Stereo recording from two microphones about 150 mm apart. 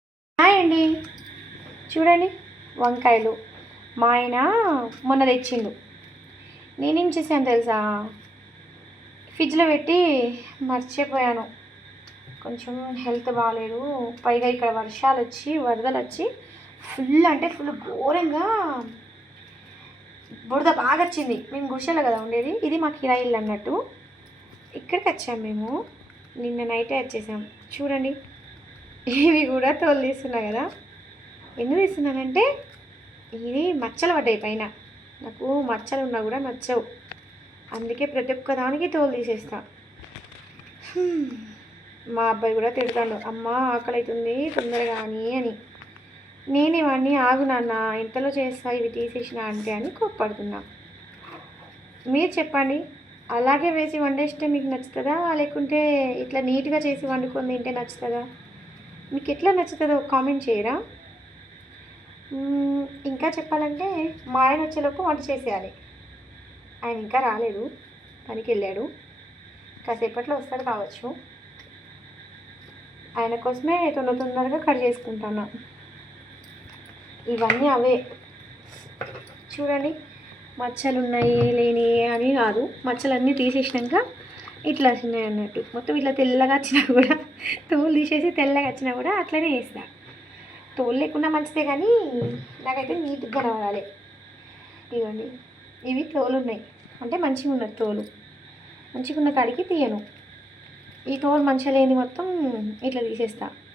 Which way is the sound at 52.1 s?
10° right (ahead or behind).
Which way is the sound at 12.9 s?
Centre (ahead or behind).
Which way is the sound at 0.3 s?
15° right (ahead or behind).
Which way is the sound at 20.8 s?
Centre (ahead or behind).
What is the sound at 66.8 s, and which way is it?
A woman's voice, 10° right (ahead or behind).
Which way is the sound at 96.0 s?
5° right (ahead or behind).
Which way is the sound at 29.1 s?
10° right (ahead or behind).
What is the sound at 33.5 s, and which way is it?
A woman's voice, 5° right (ahead or behind).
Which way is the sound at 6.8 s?
20° right (ahead or behind).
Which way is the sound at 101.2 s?
10° right (ahead or behind).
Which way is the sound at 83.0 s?
5° right (ahead or behind).